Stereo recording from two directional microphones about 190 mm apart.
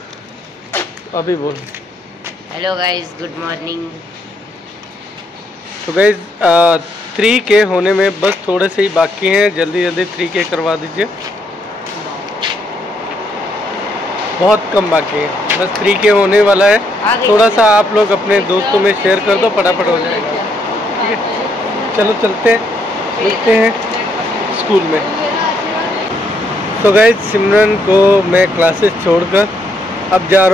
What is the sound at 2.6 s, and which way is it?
Speech, 25° right (ahead or behind).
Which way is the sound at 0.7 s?
15° left (ahead or behind).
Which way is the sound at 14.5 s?
5° right (ahead or behind).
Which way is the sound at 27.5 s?
10° right (ahead or behind).